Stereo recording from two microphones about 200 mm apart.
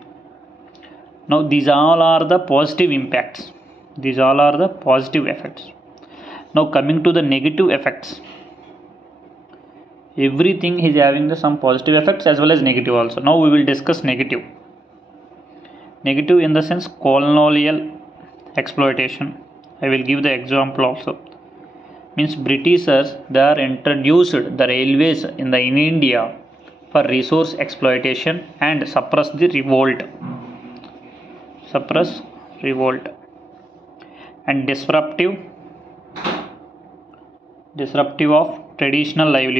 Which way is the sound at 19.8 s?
Centre (ahead or behind).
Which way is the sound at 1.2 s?
5° left (ahead or behind).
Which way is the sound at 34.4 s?
Centre (ahead or behind).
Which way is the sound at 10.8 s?
15° right (ahead or behind).